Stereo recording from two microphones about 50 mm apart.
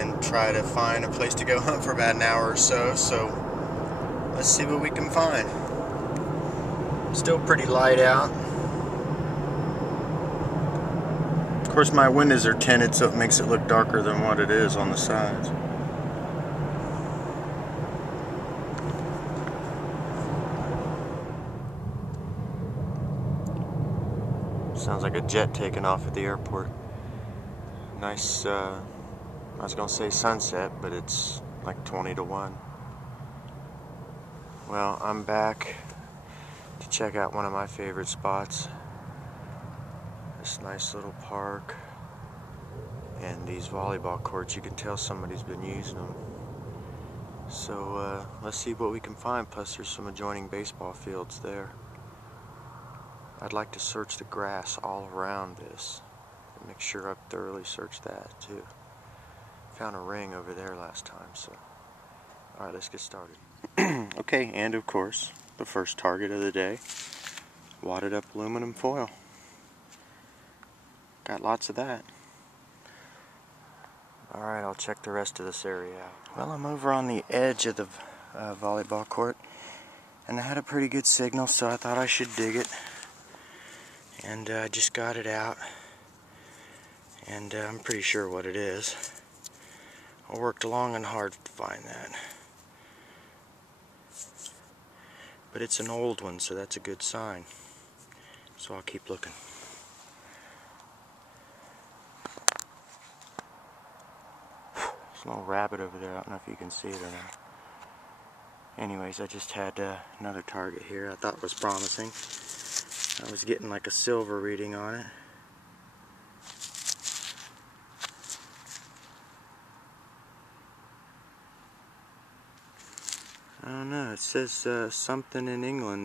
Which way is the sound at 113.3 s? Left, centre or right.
Right.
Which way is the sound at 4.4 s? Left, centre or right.
Centre.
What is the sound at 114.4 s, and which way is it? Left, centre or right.
Speech, right.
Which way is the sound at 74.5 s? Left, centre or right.
Centre.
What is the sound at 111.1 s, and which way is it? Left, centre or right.
Speech, right.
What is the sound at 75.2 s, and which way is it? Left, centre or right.
Speech, right.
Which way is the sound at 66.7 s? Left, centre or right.
Centre.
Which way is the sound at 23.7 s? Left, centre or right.
Left.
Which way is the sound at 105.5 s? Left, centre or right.
Right.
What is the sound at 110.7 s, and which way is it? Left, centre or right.
Speech, right.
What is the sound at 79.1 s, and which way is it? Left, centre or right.
Speech, right.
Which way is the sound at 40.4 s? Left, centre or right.
Right.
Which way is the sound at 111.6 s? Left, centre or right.
Centre.